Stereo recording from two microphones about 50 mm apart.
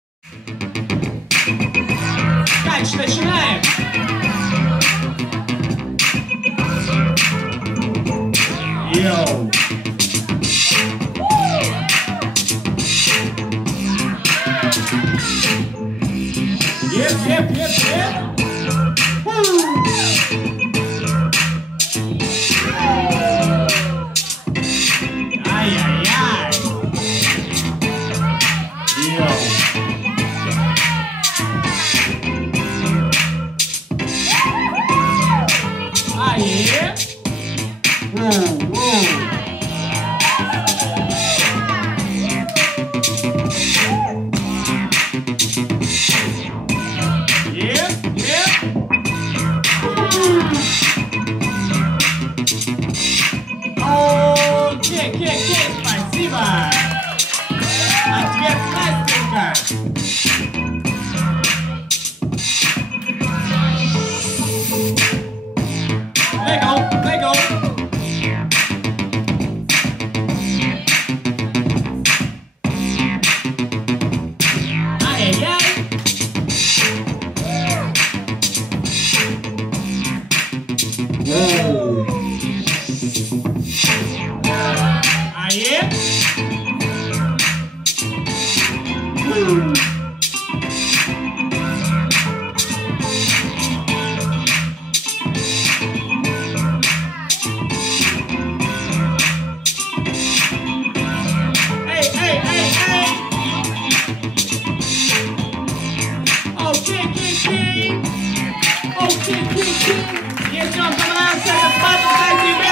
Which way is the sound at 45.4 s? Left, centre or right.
Centre.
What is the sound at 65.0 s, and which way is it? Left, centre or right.
Music, centre.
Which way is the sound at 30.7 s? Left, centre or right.
Centre.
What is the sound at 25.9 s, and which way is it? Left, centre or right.
Music, centre.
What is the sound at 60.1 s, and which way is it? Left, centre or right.
Music, centre.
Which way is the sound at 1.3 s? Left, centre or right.
Centre.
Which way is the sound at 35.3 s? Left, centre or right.
Centre.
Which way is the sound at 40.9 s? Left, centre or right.
Centre.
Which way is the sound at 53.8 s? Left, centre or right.
Centre.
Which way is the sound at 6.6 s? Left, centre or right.
Centre.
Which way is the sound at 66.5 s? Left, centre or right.
Centre.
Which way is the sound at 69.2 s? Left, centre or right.
Centre.